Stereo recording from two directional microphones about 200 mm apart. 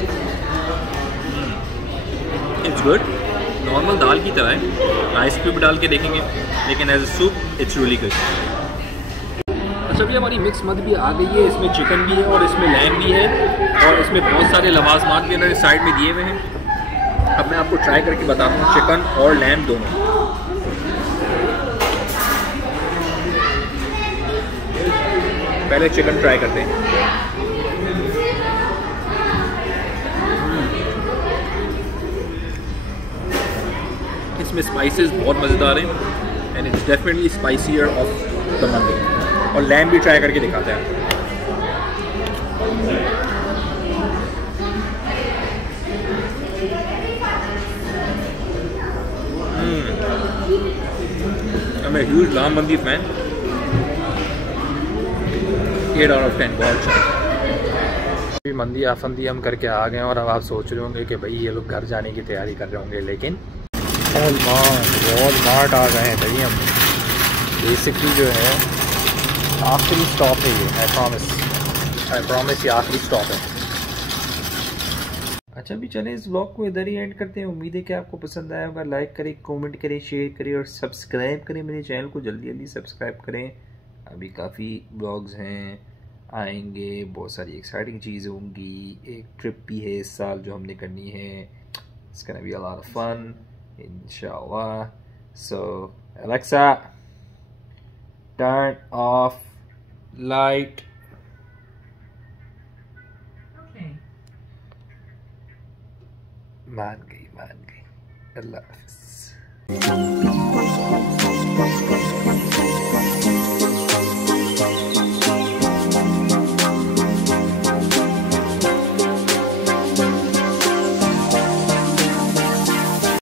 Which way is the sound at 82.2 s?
15° left (ahead or behind).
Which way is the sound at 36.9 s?
5° right (ahead or behind).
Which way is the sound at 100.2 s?
Centre (ahead or behind).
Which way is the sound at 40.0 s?
5° right (ahead or behind).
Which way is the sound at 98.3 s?
15° left (ahead or behind).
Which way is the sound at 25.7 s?
10° right (ahead or behind).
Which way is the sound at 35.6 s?
5° right (ahead or behind).